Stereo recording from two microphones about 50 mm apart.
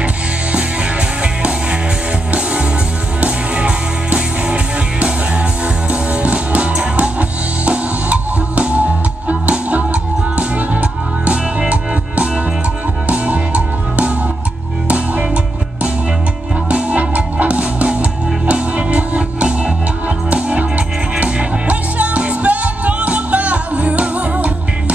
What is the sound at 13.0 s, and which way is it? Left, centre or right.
Music, right.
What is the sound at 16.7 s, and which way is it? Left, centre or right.
Music, right.